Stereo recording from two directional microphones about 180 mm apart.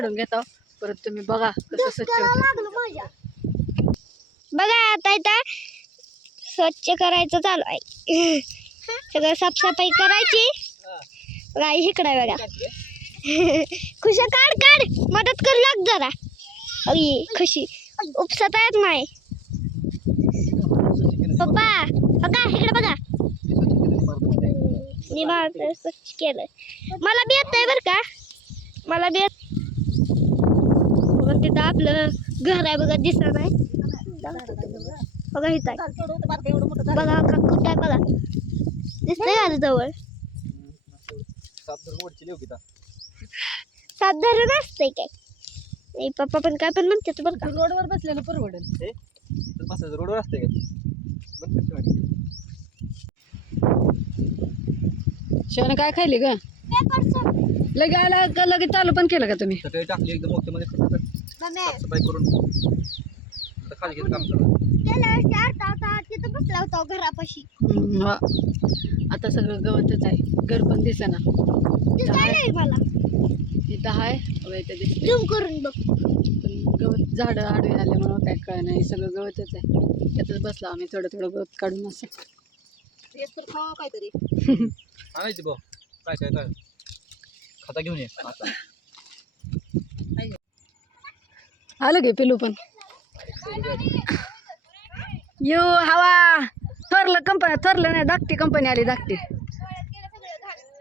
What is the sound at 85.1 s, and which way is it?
Speech, 65° right (ahead or behind).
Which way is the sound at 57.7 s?
55° left (ahead or behind).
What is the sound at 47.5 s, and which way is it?
Speech, 60° right (ahead or behind).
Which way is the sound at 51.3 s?
40° right (ahead or behind).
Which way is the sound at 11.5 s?
10° right (ahead or behind).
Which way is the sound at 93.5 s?
20° left (ahead or behind).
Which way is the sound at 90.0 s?
70° left (ahead or behind).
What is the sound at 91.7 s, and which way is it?
Speech, 15° left (ahead or behind).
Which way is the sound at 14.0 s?
15° left (ahead or behind).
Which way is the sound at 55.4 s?
40° left (ahead or behind).